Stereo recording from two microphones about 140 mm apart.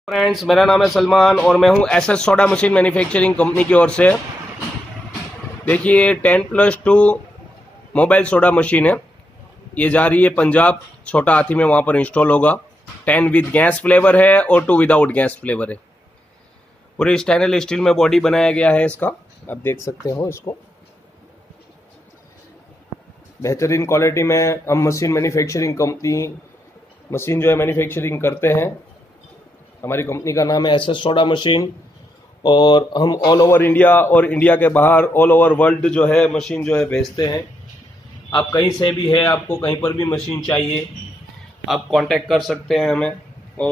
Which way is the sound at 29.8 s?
15° left (ahead or behind).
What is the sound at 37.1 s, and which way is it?
A man's voice, 30° left (ahead or behind).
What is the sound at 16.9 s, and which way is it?
Speech, 5° left (ahead or behind).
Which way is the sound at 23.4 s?
20° left (ahead or behind).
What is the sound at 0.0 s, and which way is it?
Speech, centre (ahead or behind).